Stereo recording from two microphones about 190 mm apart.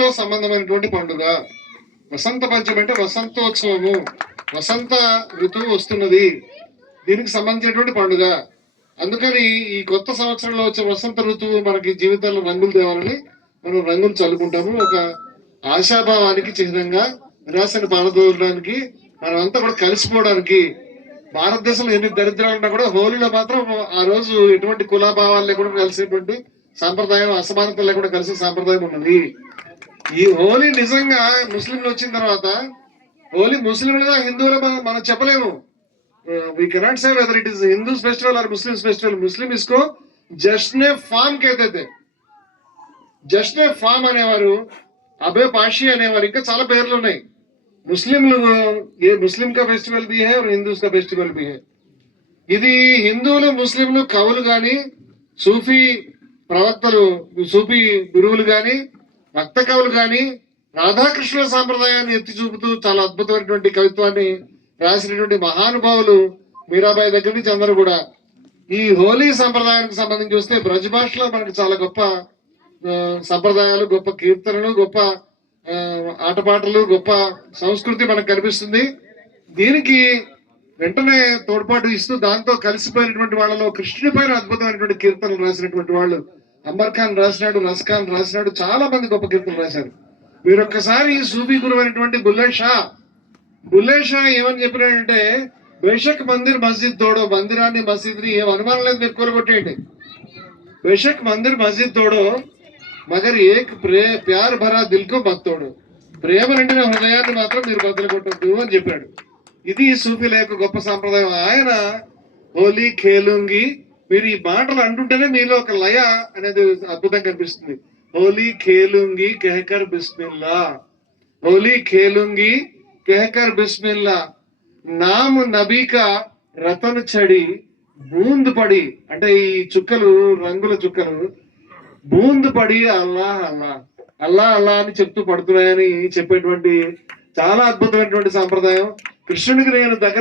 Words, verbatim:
సంబంధమైనటువంటి పండుగ. వసంత పంచమి అంటే వసంతోత్సవము, వసంత ఋతువు వస్తున్నది, దీనికి సంబంధించినటువంటి పండుగ. అందుకని ఈ కొత్త సంవత్సరంలో వచ్చే వసంత ఋతువు మనకి జీవితాల్లో రంగులు తేవాలని మనం రంగులు చల్లుకుంటాము. ఒక ఆశాభావానికి చిహ్నంగా నిరాశని పారదోలడానికి, మనం అంతా కూడా కలిసిపోవడానికి. భారతదేశంలో ఎన్ని దరిద్రాలు ఉన్నా కూడా హోలీలో మాత్రం ఆ రోజు ఎటువంటి కులాభావాలు లేకుండా కలిసేటువంటి సాంప్రదాయం, అసమానతలు లేకుండా కలిసే సాంప్రదాయం ఉన్నది. ఈ హోలీ నిజంగా ముస్లింలు వచ్చిన తర్వాత హోలీ ముస్లింలుగా హిందువులు మనం చెప్పలేము. we cannot say whether it is Hindus festival or Muslims festival. Muslim isko jashne farm कहते थे. jashne farm అనేవారు, అబే పాషి అనేవారు, ఇంకా చాలా పేర్లు ఉన్నాయి. ముస్లింలు ఏ ముస్లిం కా ఫెస్టివల్ भी है और हिंदूస్ का ఫెస్టివల్ भी है. ఇది హిందువులు ముస్లింలు కవులు గాని, సూఫీ ప్రవక్తలు, సూఫీ గురువులు గాని, భక్త కవులు గాని రాధాకృష్ణుల సాంప్రదాయాన్ని ఎత్తి చూపుతూ చాలా అద్భుతమైనటువంటి కవిత్వాన్ని రాసినటువంటి మహానుభావులు మీరాబాయి దగ్గర నుంచి అందరూ కూడా. ఈ హోలీ సంప్రదాయానికి సంబంధించి చూస్తే బ్రజ్ భాషలో మనకి చాలా గొప్ప సంప్రదాయాలు, గొప్ప కీర్తనలు, గొప్ప ఆటపాటలు, గొప్ప సంస్కృతి మనకు కనిపిస్తుంది. దీనికి వెంటనే తోడ్పాటు ఇస్తూ దాంతో కలిసిపోయినటువంటి వాళ్ళలో కృష్ణుడి పైన అద్భుతమైనటువంటి కీర్తనలు రాసినటువంటి వాళ్ళు అంబర్ ఖాన్ రాసినాడు, రస్ ఖాన్ రాసినాడు, చాలా మంది గొప్ప కీర్తనలు రాశారు. మీరు ఒక్కసారి సూఫీ గురువు అయినటువంటి బుల్లే షా బుల్లే షా ఏమని చెప్పినాడంటే, బేషక్ మందిర్ మస్జిద్ తోడో, మందిరాన్ని మసీద్ని ఏం అనుమానం లేదు మీరు కూలగొట్టేయండి. బేషక్ మందిర్ మస్జిద్ తోడో మగర్ ఏక్ ప్రే ప్యార్ భరా దిల్కో మత్ తోడో, ప్రేమ నిండిన హృదయాన్ని మాత్రం మీరు బద్దలు కొట్టద్దు అని చెప్పాడు. ఇది సూఫీల యొక్క గొప్ప సాంప్రదాయం. ఆయన హోలీ ఖేలుంగి, మీరు ఈ మాటలు అంటుంటేనే మీలో ఒక లయ అనేది అద్భుతంగా కనిపిస్తుంది. హోలీ ఖేలుంగి కెహకర్ బిస్మిల్లా, హోలీ ఖేలుంగి कहकर बिस्मिल्ला, नाम नबी का रतन छड़ी बूंद पड़ी, అంటే ఈ చుక్కలు రంగుల చుక్కలు బూంద్ పడి అల్లాహ్ అల్లా అల్లా అల్లా అని చెప్తూ పడుతున్నాయని చెప్పేటువంటి చాలా అద్భుతమైనటువంటి సాంప్రదాయం. కృష్ణుడికి నేను దగ్గర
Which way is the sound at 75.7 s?
40° right (ahead or behind).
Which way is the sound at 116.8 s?
40° right (ahead or behind).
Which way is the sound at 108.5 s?
40° right (ahead or behind).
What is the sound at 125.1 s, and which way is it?
Speech, 25° left (ahead or behind).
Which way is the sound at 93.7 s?
45° right (ahead or behind).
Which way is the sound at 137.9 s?
40° right (ahead or behind).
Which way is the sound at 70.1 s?
40° right (ahead or behind).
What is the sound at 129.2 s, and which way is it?
Speech, 35° right (ahead or behind).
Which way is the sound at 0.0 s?
40° right (ahead or behind).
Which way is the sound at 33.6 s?
35° right (ahead or behind).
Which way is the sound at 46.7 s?
45° right (ahead or behind).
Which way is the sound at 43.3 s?
40° right (ahead or behind).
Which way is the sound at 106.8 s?
40° right (ahead or behind).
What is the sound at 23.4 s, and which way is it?
A man's voice, 45° right (ahead or behind).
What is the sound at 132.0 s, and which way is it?
Speech, 40° right (ahead or behind).